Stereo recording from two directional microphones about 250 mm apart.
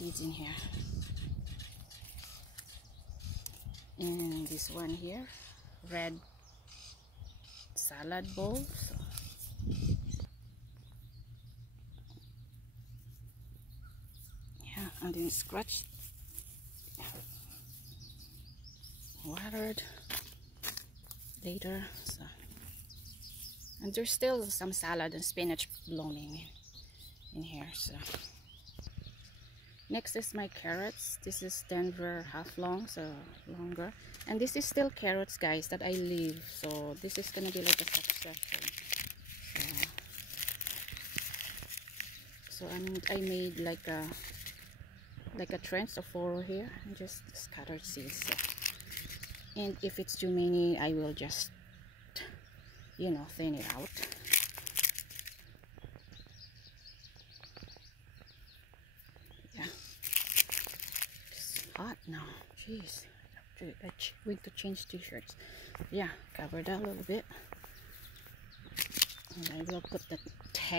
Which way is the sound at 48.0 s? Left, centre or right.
Left.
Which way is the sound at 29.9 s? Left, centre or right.
Centre.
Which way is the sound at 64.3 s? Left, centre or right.
Centre.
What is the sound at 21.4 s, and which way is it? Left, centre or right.
Speech, centre.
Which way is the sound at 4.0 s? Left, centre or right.
Centre.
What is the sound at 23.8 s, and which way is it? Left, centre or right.
Speech, centre.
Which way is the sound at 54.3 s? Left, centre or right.
Left.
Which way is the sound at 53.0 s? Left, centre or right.
Centre.